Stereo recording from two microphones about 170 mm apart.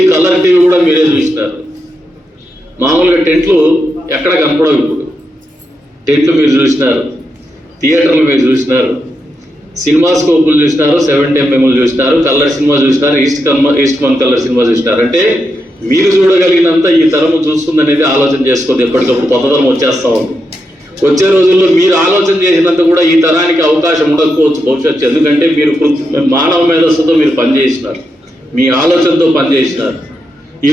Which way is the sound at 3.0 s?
15° right (ahead or behind).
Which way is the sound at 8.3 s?
15° right (ahead or behind).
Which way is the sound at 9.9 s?
15° right (ahead or behind).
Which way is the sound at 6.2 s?
20° right (ahead or behind).